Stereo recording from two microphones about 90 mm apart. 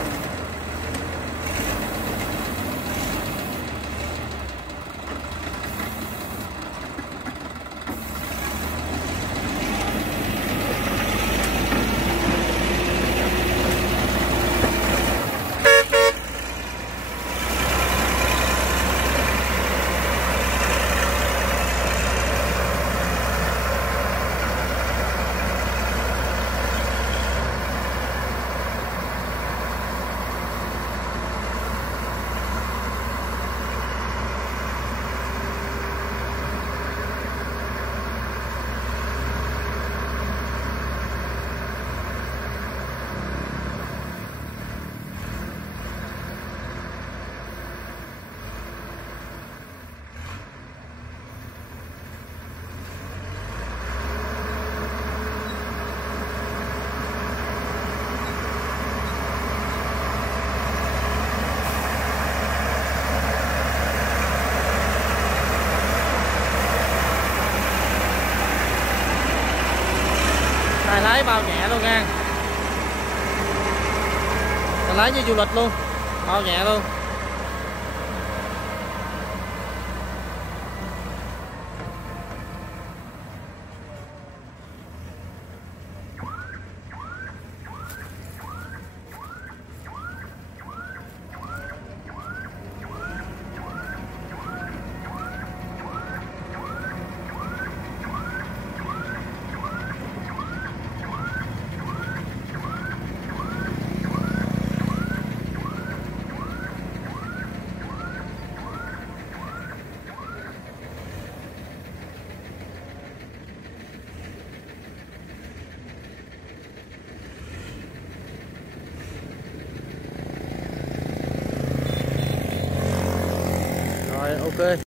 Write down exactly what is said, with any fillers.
Tài lái bao nhẹ luôn nha. Tài lái như du lịch luôn, bao nhẹ luôn. Ok.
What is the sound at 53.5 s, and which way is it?
Vehicle, 15° left (ahead or behind).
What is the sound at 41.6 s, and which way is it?
Vehicle, 15° left (ahead or behind).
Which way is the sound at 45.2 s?
15° left (ahead or behind).